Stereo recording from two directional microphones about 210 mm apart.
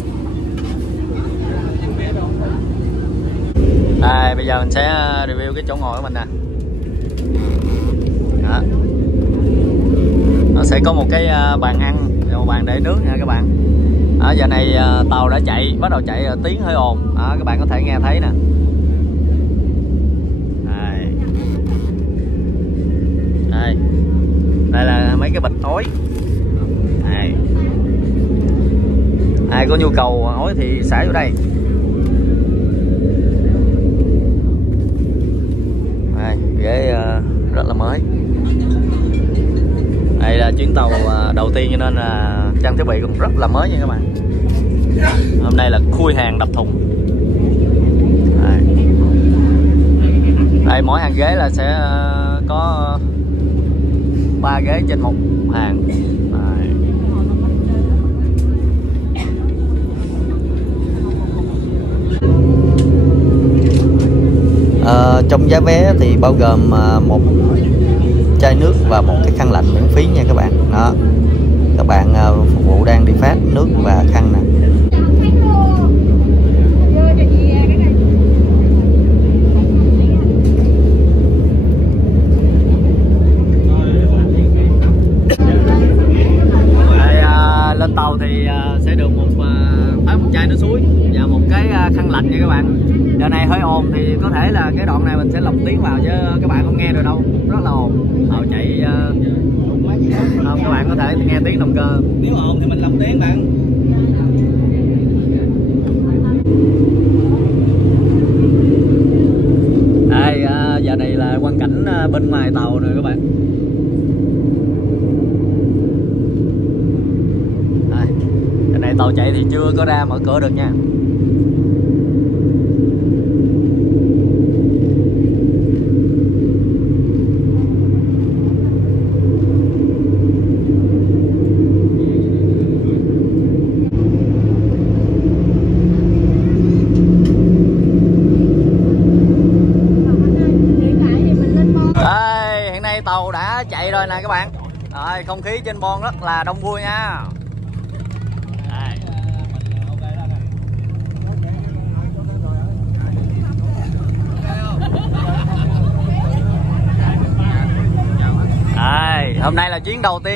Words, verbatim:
Đây, bây giờ mình sẽ review cái chỗ ngồi của mình nè. Đó. Nó sẽ có một cái bàn ăn, một bàn để nướng nha các bạn. Ở giờ này tàu đã chạy, bắt đầu chạy tiếng hơi ồn. Đó, các bạn có thể nghe thấy nè. Đây. Đây. Đây là mấy cái bịch ối. Đây. Ai có nhu cầu ối thì xả vô đây. Đây, ghế uh, rất là mới. Đây là chuyến tàu uh, đầu tiên cho nên là trang thiết bị cũng rất là mới nha các bạn. Hôm nay là khui hàng đập thùng. Đây, đây mỗi hàng ghế là sẽ uh, có ba ghế trên một hàng. Đây. À, trong giá vé thì bao gồm à, một chai nước và một cái khăn lạnh miễn phí nha các bạn. Đó, các bạn à, phục vụ đang đi phát nước và khăn nè. Đây, à, lên tàu thì à, sẽ được một à, phát một chai nước suối và một cái à, khăn lạnh nha các bạn. Giờ này hơi ồn thì có thể là cái đoạn này mình sẽ lồng tiếng vào chứ các bạn không nghe được đâu, rất là ồn. Tàu chạy uh, không, các bạn có thể nghe tiếng động cơ. Nếu ồn thì mình lồng tiếng bạn. Đây, uh, giờ này là quang cảnh uh, bên ngoài tàu rồi các bạn. Đây, giờ này tàu chạy thì chưa có ra mở cửa được nha. Tàu đã chạy rồi nè các bạn. Rồi, không khí trên bon rất là đông vui nha. Đây. Đây, hôm nay là chuyến đầu tiên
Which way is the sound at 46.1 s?
25° left (ahead or behind).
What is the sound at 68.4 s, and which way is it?
Speech, centre (ahead or behind).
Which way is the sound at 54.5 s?
15° left (ahead or behind).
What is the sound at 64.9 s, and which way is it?
Speech, centre (ahead or behind).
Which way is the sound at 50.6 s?
20° left (ahead or behind).